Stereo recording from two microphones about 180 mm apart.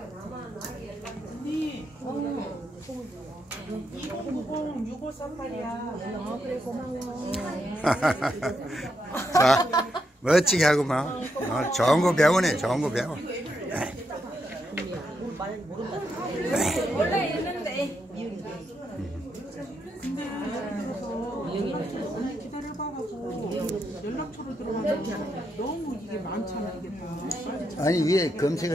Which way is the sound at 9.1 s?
15° left (ahead or behind).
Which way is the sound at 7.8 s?
5° right (ahead or behind).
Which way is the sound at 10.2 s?
Centre (ahead or behind).